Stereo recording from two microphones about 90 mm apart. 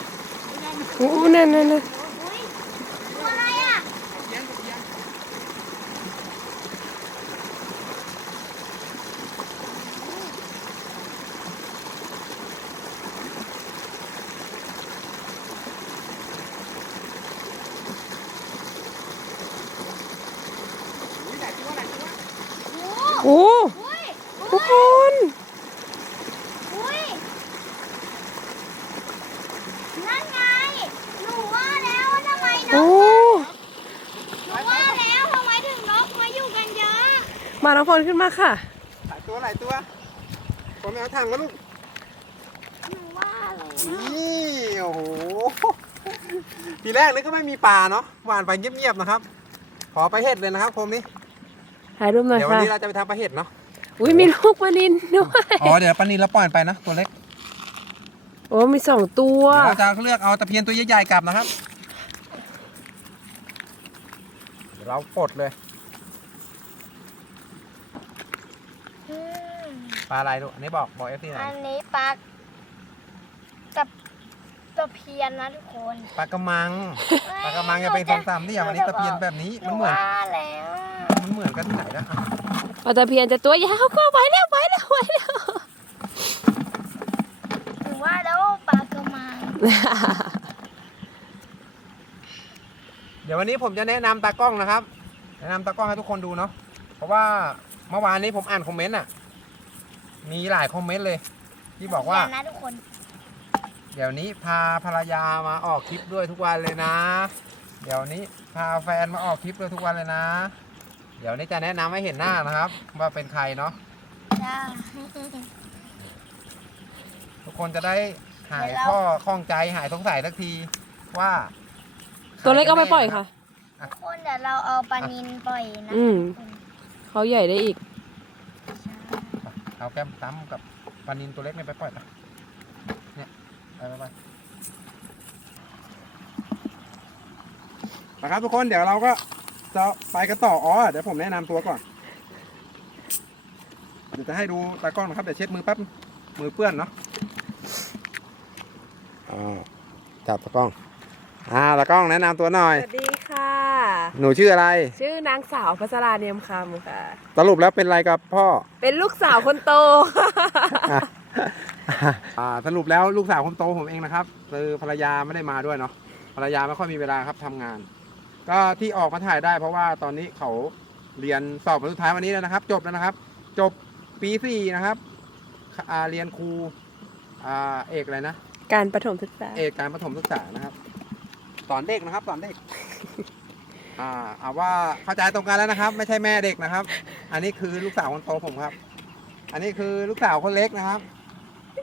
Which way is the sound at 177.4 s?
15° right (ahead or behind).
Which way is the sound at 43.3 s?
90° left.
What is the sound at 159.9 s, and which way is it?
Speech, 30° right (ahead or behind).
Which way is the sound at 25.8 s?
35° left (ahead or behind).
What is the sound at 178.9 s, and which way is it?
A woman's voice, 25° right (ahead or behind).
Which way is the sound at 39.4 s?
30° right (ahead or behind).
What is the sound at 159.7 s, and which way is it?
Speech, 10° right (ahead or behind).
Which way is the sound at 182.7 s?
25° right (ahead or behind).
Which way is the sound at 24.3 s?
30° left (ahead or behind).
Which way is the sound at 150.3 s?
60° right (ahead or behind).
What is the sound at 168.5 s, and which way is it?
Speech, 10° right (ahead or behind).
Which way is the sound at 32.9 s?
40° left (ahead or behind).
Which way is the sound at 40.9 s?
30° right (ahead or behind).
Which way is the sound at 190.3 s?
30° right (ahead or behind).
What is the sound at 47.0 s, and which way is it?
Speech, 30° right (ahead or behind).